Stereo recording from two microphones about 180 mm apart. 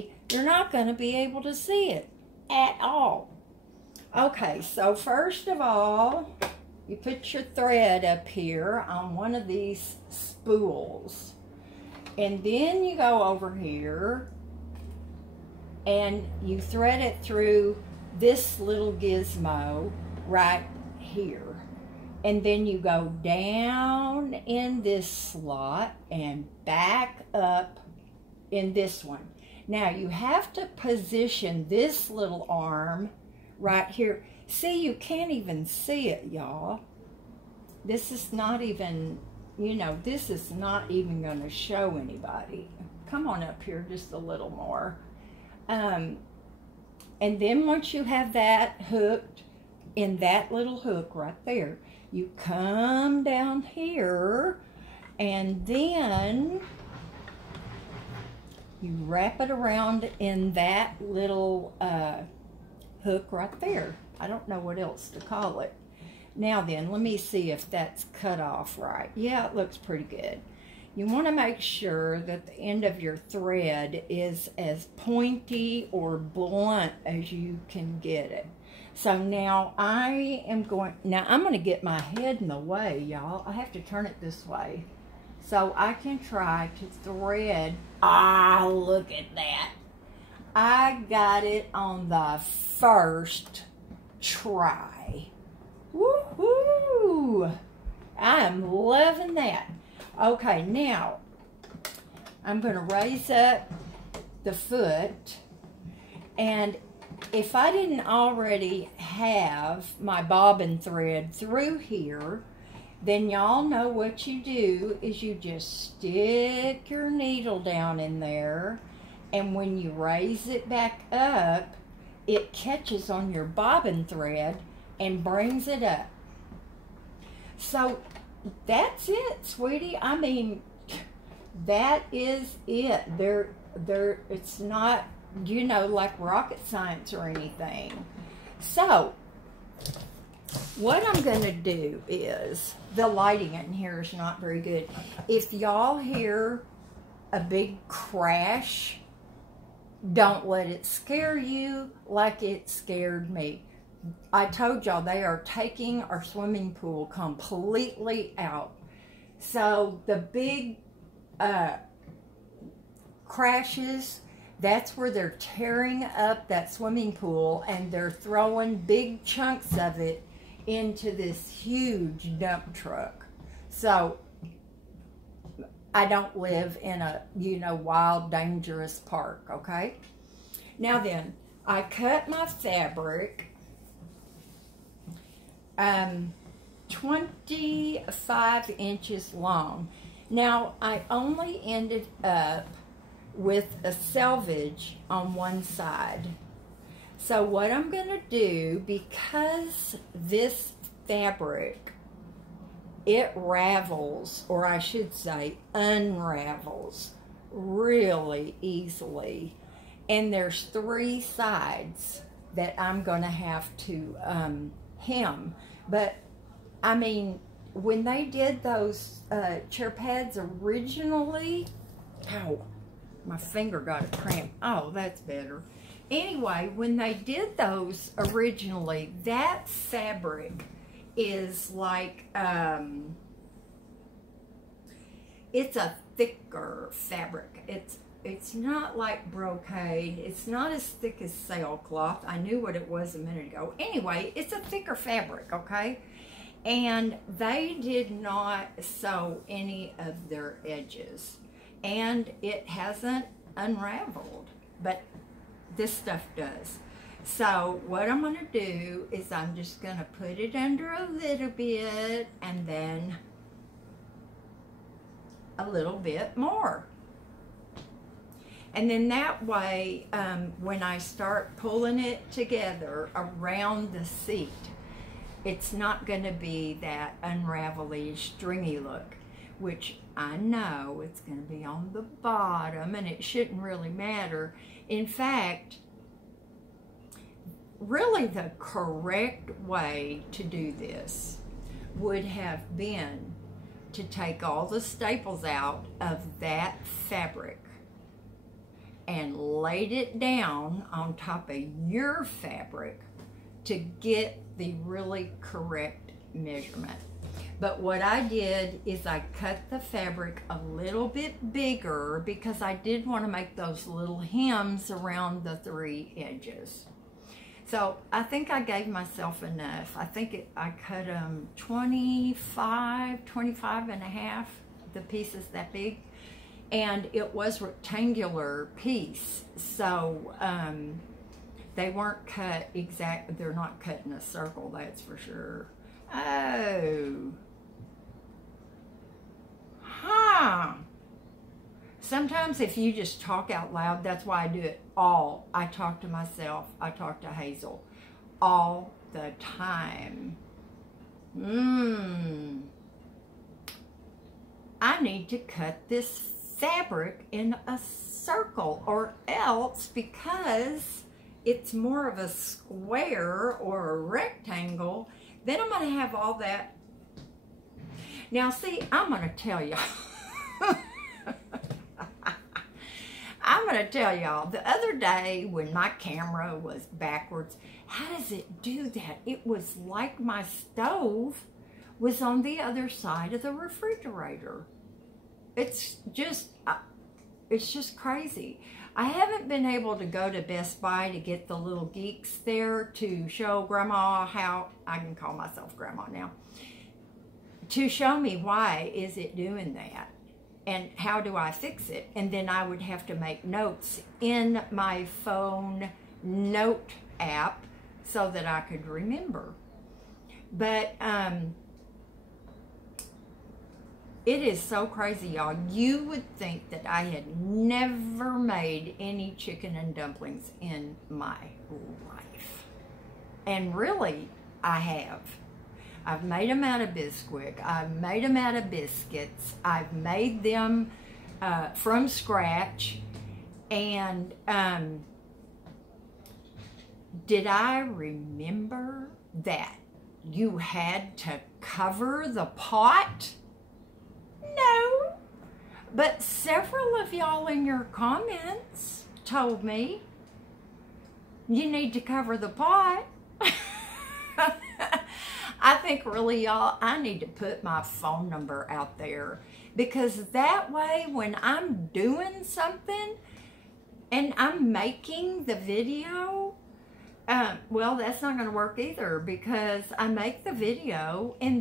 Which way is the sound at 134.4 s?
30° right (ahead or behind).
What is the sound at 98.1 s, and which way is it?
A woman's voice, 35° right (ahead or behind).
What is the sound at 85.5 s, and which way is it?
Speech, 20° right (ahead or behind).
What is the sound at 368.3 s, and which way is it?
Speech, centre (ahead or behind).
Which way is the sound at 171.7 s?
20° right (ahead or behind).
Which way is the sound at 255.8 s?
Centre (ahead or behind).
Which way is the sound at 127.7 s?
30° right (ahead or behind).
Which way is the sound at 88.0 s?
30° right (ahead or behind).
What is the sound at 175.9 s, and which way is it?
Speech, 15° right (ahead or behind).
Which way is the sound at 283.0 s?
5° left (ahead or behind).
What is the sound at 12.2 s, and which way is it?
A woman's voice, 35° right (ahead or behind).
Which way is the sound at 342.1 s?
5° left (ahead or behind).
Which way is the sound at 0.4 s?
40° right (ahead or behind).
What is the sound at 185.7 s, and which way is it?
A woman's voice, 25° right (ahead or behind).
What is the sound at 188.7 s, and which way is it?
A woman's voice, 25° right (ahead or behind).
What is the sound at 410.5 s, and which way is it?
Speech, 10° left (ahead or behind).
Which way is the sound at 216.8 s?
25° right (ahead or behind).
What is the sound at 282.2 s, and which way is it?
A woman's voice, centre (ahead or behind).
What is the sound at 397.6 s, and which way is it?
A woman's voice, 5° left (ahead or behind).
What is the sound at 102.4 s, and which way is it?
Speech, 30° right (ahead or behind).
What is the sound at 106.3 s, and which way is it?
A woman's voice, 35° right (ahead or behind).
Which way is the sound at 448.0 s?
5° left (ahead or behind).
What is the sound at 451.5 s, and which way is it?
A woman's voice, 5° left (ahead or behind).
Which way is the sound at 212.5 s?
20° right (ahead or behind).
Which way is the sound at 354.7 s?
5° left (ahead or behind).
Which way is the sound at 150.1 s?
20° right (ahead or behind).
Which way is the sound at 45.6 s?
35° right (ahead or behind).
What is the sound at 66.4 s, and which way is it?
A woman's voice, 35° right (ahead or behind).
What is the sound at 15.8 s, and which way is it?
A woman's voice, 30° right (ahead or behind).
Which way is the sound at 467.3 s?
5° left (ahead or behind).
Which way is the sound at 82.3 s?
25° right (ahead or behind).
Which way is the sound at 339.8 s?
10° left (ahead or behind).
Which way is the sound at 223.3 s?
10° right (ahead or behind).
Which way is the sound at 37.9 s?
40° right (ahead or behind).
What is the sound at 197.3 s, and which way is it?
A woman's voice, 25° right (ahead or behind).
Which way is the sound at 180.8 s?
30° right (ahead or behind).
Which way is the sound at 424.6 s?
10° left (ahead or behind).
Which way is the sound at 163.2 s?
15° right (ahead or behind).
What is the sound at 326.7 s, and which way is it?
A woman's voice, 5° left (ahead or behind).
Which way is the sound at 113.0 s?
30° right (ahead or behind).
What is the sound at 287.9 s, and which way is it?
A woman's voice, centre (ahead or behind).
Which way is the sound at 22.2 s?
35° right (ahead or behind).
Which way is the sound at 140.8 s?
30° right (ahead or behind).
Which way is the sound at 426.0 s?
5° left (ahead or behind).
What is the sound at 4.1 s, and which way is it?
A woman's voice, 45° right (ahead or behind).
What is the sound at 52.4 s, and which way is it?
A woman's voice, 35° right (ahead or behind).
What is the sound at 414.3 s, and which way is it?
A woman's voice, centre (ahead or behind).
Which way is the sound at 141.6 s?
20° right (ahead or behind).